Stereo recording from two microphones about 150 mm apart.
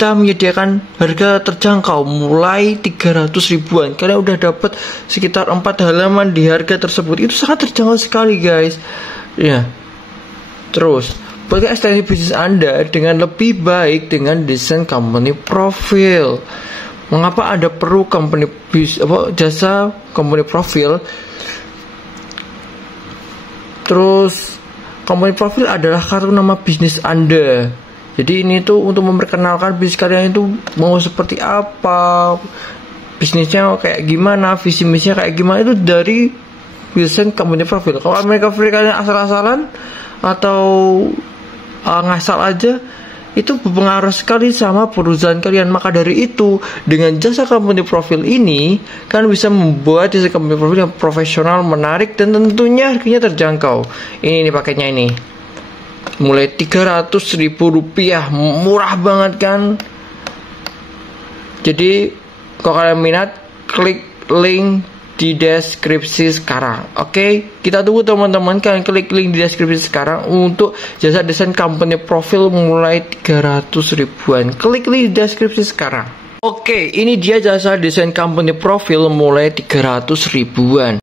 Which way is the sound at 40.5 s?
10° left (ahead or behind).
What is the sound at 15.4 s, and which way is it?
Speech, 5° left (ahead or behind).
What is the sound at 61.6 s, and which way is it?
Speech, 10° left (ahead or behind).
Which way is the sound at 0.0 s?
Centre (ahead or behind).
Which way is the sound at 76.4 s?
Centre (ahead or behind).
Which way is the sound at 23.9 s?
15° left (ahead or behind).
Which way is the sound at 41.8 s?
10° left (ahead or behind).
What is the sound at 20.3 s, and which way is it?
Speech, 15° left (ahead or behind).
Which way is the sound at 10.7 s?
5° left (ahead or behind).